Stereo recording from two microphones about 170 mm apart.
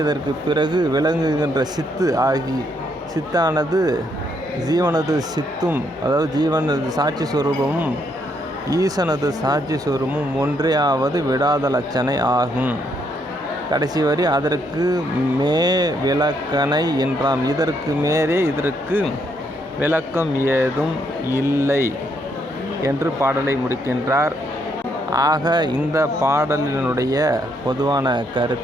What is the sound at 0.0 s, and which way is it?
Speech, 25° right (ahead or behind).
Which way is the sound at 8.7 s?
20° right (ahead or behind).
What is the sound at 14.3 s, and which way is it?
Speech, 25° right (ahead or behind).